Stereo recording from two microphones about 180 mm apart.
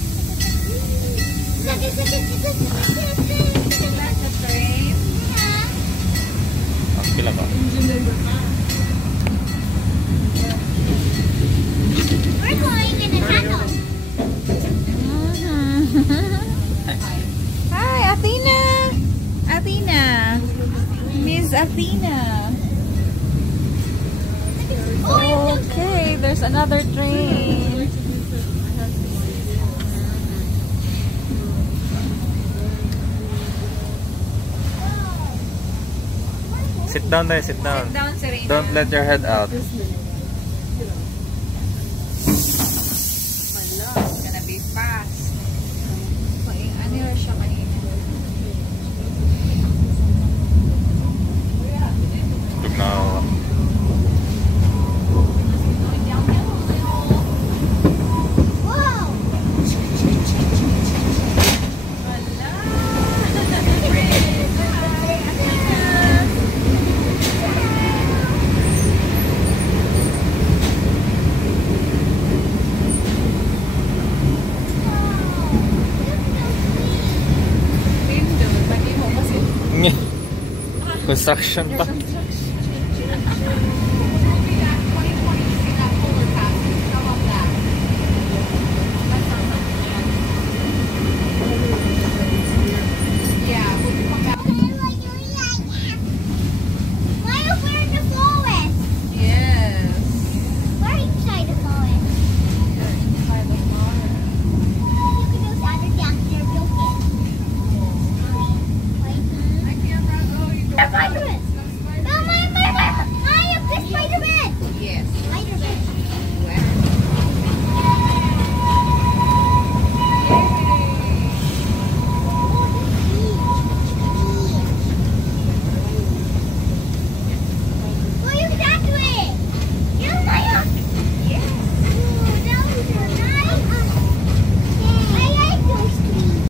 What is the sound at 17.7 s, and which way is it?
Child singing, 15° left (ahead or behind).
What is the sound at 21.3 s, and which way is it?
A woman's voice, 45° left (ahead or behind).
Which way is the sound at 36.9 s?
10° left (ahead or behind).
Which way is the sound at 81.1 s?
30° left (ahead or behind).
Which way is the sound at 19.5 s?
55° left (ahead or behind).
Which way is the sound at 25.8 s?
20° left (ahead or behind).